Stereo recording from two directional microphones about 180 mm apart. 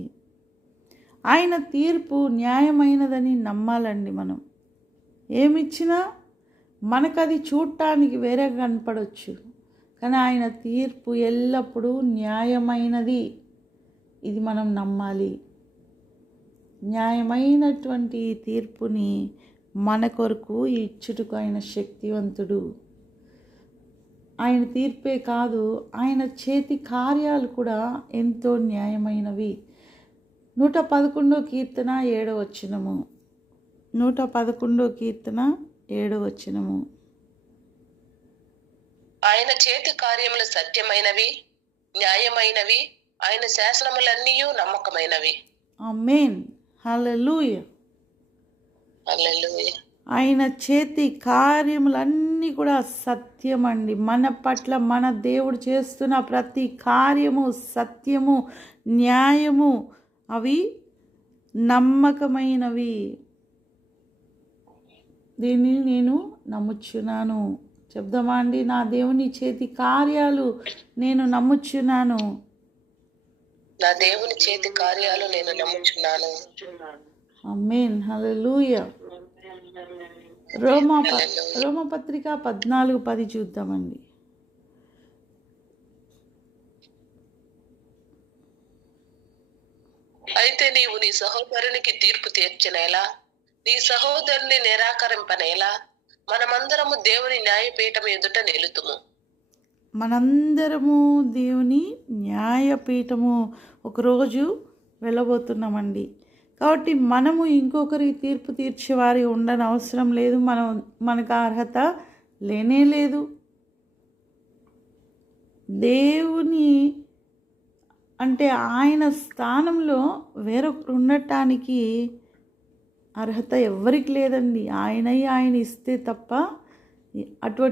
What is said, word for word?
ఆయన తీర్పు న్యాయమైనదని నమ్మాలండి. మనం ఏమిచ్చినా మనకు అది చూడటానికి వేరే కనపడవచ్చు, కానీ ఆయన తీర్పు ఎల్లప్పుడూ న్యాయమైనది. ఇది మనం నమ్మాలి. న్యాయమైనటువంటి ఈ తీర్పుని మన కొరకు ఇచ్చుటకు ఆయన శక్తివంతుడు. ఆయన తీర్పే కాదు, ఆయన చేతి కార్యాలు కూడా ఎంతో న్యాయమైనవి. నూట పదకొండో కీర్తన ఏడో వచనము నూట పదకొండో కీర్తన ఏడో వచనము ఆయన చేతి కార్యములు సత్యమైనవి, న్యాయమైనవి, ఆయన శాసనములన్నీ నమ్మకమైనవి. ఆమేన్. హల్లెలూయా. హల్లెలూయా. ఆయన చేతి కార్యములన్నీ కూడా సత్యం అండి. మన పట్ల మన దేవుడు చేస్తున్న ప్రతి కార్యము సత్యము, న్యాయము, అవి నమ్మకమైనవి. దీన్ని నేను నమ్ముచున్నాను. చెప్దామా అండి? నా దేవుని చేతి కార్యాలు నేను నమ్ముచున్నాను. నా దేవుని చేతి కార్యాలు నేను నమ్ముచున్నాను. ఆమేన్. హల్లెలూయా. రోమా రోమపత్రిక పద్నాలుగు పది చూద్దామండి. అయితే నీవు నీ సహోదరునికి తీర్పు తీర్చనేలా, నీ సహోదరుని నిరాకరింపనేలా, మనమందరము దేవుని న్యాయపీఠం ఎదుట నిలుతుము. మనందరము దేవుని న్యాయపీఠము ఒకరోజు వెళ్ళబోతున్నామండి. కాబట్టి మనము ఇంకొకరి తీర్పు తీర్చేవారి ఉండని అవసరం లేదు. మనం మనకు అర్హత లేనే లేదు. దేవుని అంటే ఆయన స్థానంలో వేరొకరు ఉండటానికి అర్హత ఎవరికి లేదండి. ఆయనై ఆయన ఇస్తే తప్ప అటువంటి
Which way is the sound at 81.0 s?
75° right (ahead or behind).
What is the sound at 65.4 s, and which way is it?
Speech, centre (ahead or behind).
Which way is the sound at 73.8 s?
75° right (ahead or behind).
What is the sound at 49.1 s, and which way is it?
A woman's voice, 75° right (ahead or behind).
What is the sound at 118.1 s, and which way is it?
A woman's voice, 10° right (ahead or behind).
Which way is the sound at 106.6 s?
10° right (ahead or behind).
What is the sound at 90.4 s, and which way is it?
A man's voice, 75° right (ahead or behind).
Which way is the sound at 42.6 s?
75° right (ahead or behind).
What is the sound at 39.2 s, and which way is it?
A woman's voice, 75° right (ahead or behind).